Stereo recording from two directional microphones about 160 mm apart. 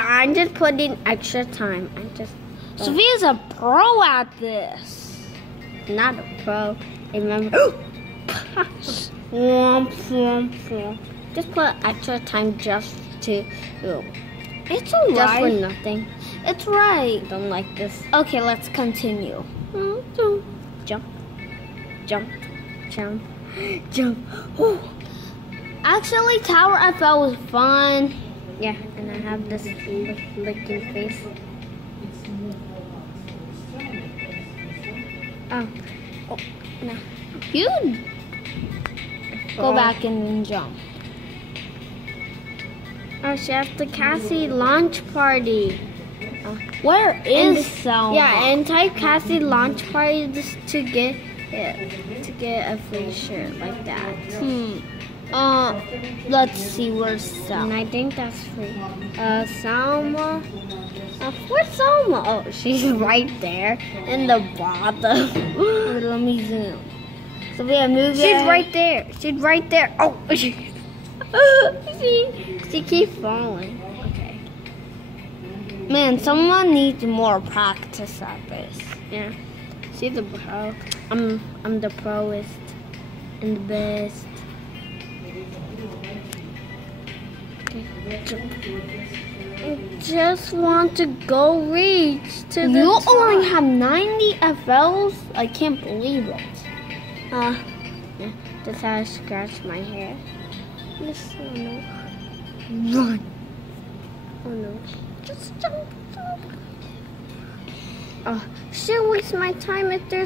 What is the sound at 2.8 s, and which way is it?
A woman's voice, 30° left (ahead or behind).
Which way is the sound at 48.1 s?
40° right (ahead or behind).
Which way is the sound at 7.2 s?
30° right (ahead or behind).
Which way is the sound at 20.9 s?
20° right (ahead or behind).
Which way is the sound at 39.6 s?
30° left (ahead or behind).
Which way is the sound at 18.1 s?
35° left (ahead or behind).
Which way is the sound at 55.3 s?
20° left (ahead or behind).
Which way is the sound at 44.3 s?
25° right (ahead or behind).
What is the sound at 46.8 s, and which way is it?
A woman's voice, 30° left (ahead or behind).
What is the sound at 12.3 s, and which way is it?
A woman's voice, 25° right (ahead or behind).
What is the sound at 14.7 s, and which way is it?
Speech, 25° left (ahead or behind).